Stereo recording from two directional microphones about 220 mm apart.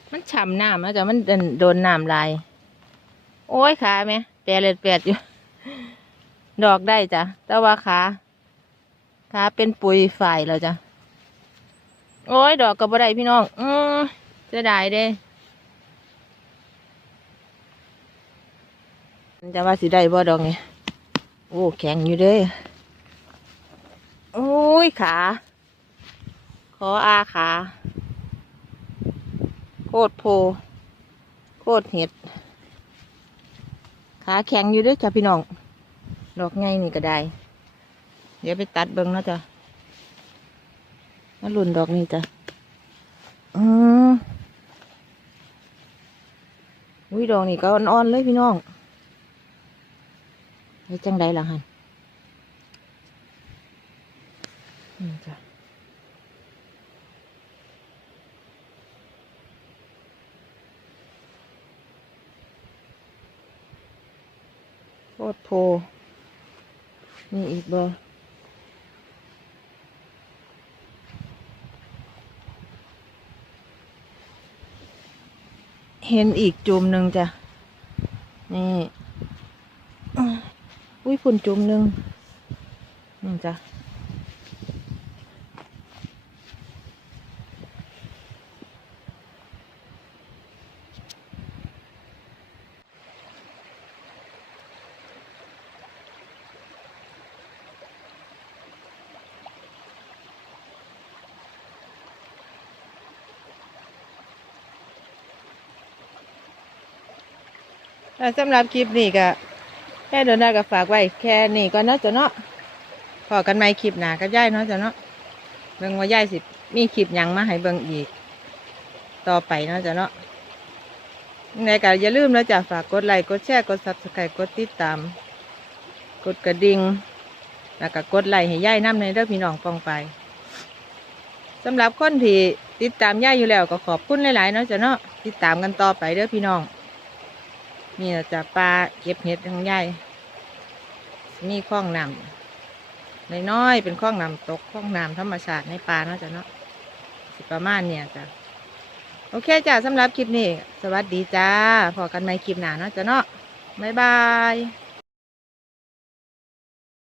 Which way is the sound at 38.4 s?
Centre (ahead or behind).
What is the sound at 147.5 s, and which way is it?
Speech, centre (ahead or behind).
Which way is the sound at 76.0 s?
Centre (ahead or behind).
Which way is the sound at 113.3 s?
Centre (ahead or behind).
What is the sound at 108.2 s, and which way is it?
Speech, centre (ahead or behind).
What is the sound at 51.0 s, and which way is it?
Speech, 20° left (ahead or behind).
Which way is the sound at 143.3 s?
Centre (ahead or behind).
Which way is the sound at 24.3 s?
5° left (ahead or behind).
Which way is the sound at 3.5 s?
10° left (ahead or behind).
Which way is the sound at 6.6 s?
5° left (ahead or behind).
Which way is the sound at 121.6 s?
5° left (ahead or behind).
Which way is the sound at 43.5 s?
15° right (ahead or behind).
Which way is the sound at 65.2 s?
Centre (ahead or behind).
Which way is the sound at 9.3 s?
10° left (ahead or behind).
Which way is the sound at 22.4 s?
5° left (ahead or behind).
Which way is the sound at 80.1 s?
15° right (ahead or behind).